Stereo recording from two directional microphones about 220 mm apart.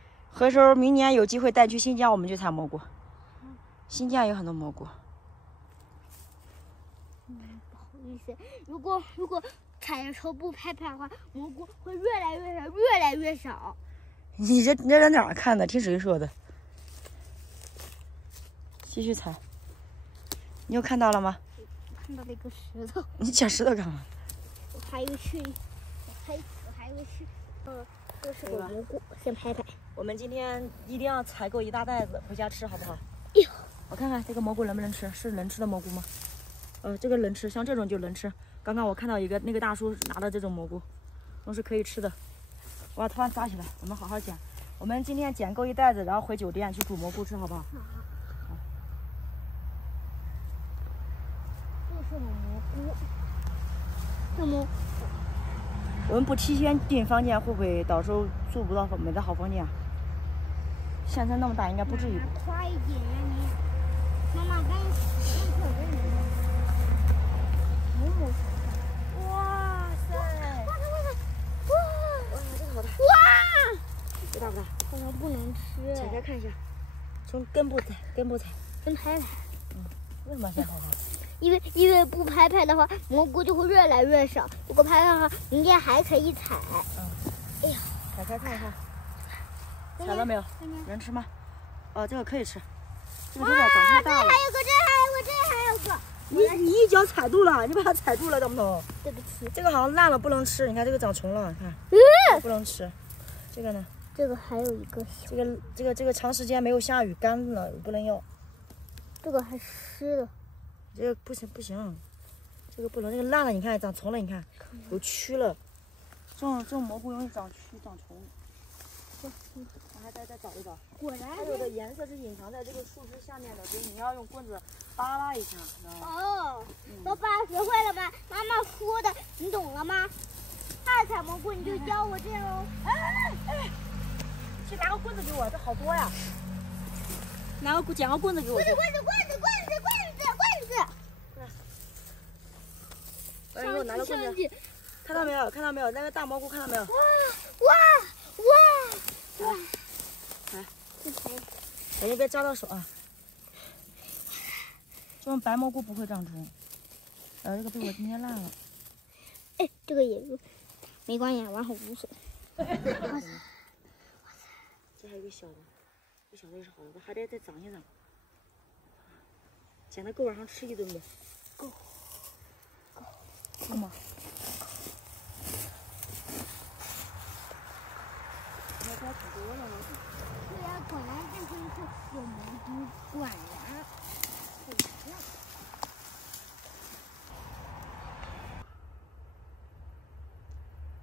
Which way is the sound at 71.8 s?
25° left (ahead or behind).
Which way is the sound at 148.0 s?
25° left (ahead or behind).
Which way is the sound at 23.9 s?
Centre (ahead or behind).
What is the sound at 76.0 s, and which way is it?
Speech, 40° left (ahead or behind).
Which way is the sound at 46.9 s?
15° left (ahead or behind).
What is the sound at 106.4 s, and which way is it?
Speech, 25° left (ahead or behind).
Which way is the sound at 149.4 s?
5° left (ahead or behind).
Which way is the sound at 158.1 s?
20° left (ahead or behind).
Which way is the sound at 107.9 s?
10° left (ahead or behind).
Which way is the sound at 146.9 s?
50° left (ahead or behind).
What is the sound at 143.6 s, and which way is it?
Speech, centre (ahead or behind).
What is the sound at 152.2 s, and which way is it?
Speech, centre (ahead or behind).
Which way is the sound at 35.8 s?
Centre (ahead or behind).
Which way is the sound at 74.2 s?
Centre (ahead or behind).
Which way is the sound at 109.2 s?
10° right (ahead or behind).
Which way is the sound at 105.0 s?
Centre (ahead or behind).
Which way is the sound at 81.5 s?
45° left (ahead or behind).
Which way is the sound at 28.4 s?
5° left (ahead or behind).